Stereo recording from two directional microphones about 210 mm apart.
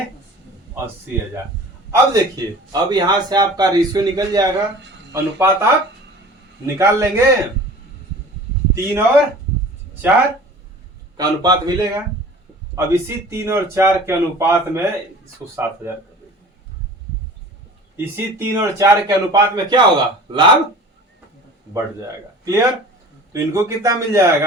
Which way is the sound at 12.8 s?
15° right (ahead or behind).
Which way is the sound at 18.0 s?
10° right (ahead or behind).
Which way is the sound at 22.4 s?
15° right (ahead or behind).